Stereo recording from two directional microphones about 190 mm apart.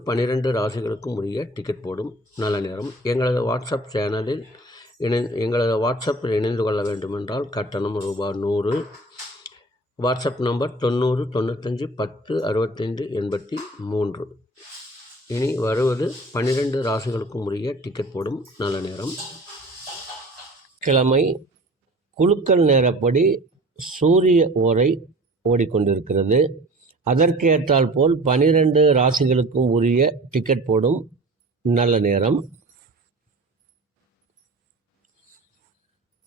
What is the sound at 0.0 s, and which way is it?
Speech, 20° left (ahead or behind).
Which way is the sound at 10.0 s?
20° left (ahead or behind).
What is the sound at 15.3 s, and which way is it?
Speech, 15° left (ahead or behind).